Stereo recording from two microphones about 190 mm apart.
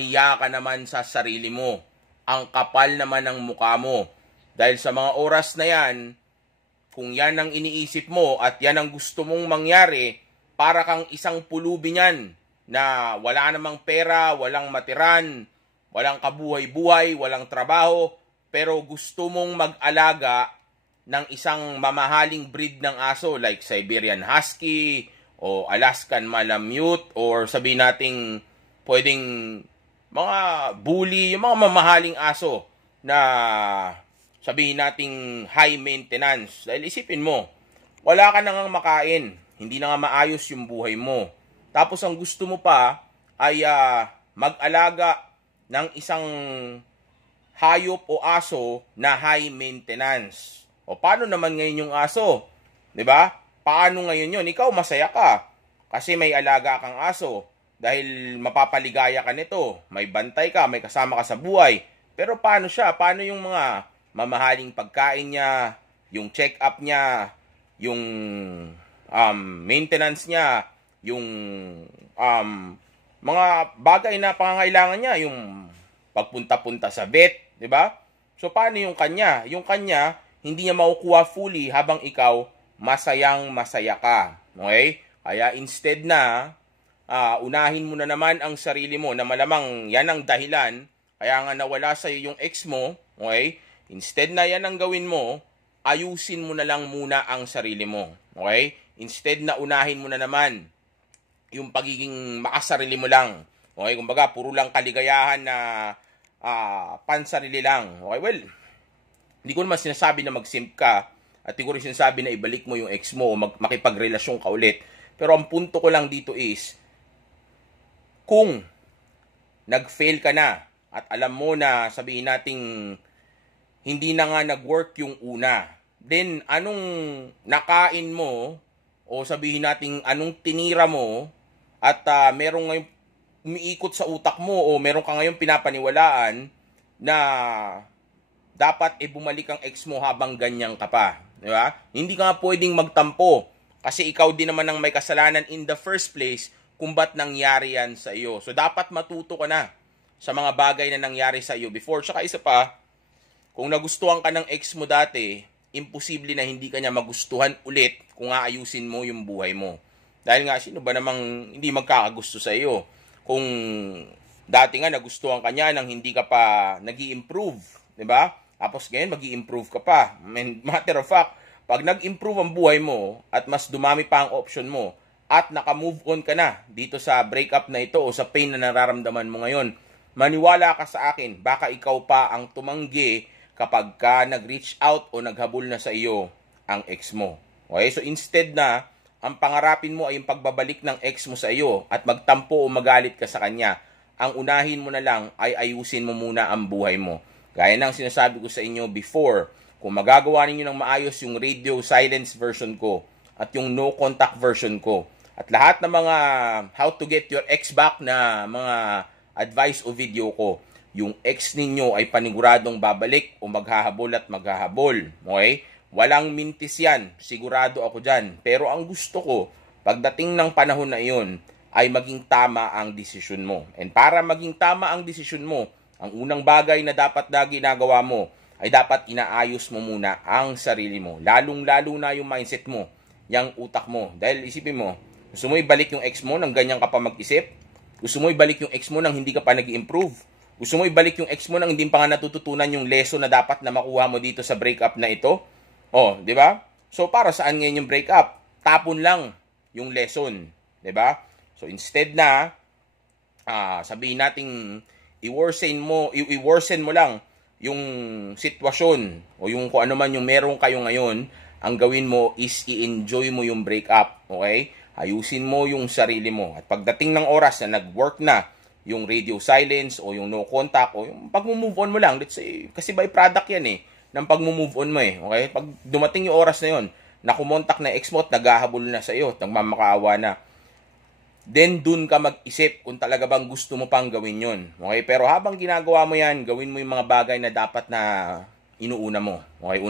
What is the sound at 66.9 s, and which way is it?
Speech, 20° right (ahead or behind).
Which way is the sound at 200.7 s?
20° right (ahead or behind).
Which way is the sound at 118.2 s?
20° right (ahead or behind).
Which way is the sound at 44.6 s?
20° right (ahead or behind).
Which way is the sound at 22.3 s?
20° right (ahead or behind).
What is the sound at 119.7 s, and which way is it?
Speech, 20° right (ahead or behind).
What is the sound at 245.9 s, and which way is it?
Speech, 20° right (ahead or behind).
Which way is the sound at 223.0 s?
20° right (ahead or behind).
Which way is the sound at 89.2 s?
20° right (ahead or behind).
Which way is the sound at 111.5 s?
20° right (ahead or behind).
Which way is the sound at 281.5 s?
20° right (ahead or behind).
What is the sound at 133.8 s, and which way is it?
A man's voice, 20° right (ahead or behind).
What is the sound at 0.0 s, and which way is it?
A man's voice, 20° right (ahead or behind).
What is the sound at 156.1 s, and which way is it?
A man's voice, 20° right (ahead or behind).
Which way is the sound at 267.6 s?
20° right (ahead or behind).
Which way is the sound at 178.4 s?
20° right (ahead or behind).